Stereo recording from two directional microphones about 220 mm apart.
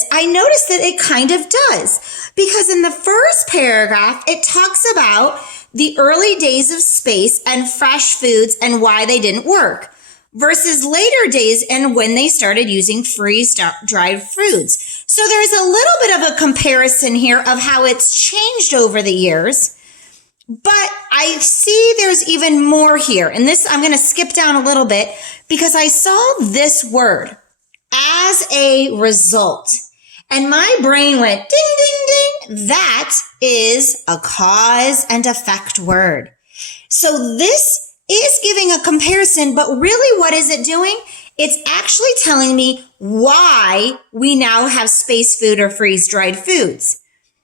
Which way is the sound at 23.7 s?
40° left (ahead or behind).